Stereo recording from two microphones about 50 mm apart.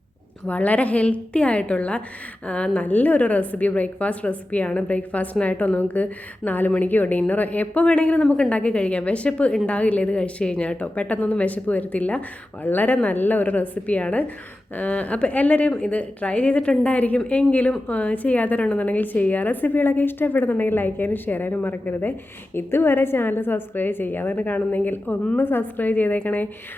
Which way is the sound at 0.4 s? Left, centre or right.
Left.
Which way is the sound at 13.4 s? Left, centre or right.
Left.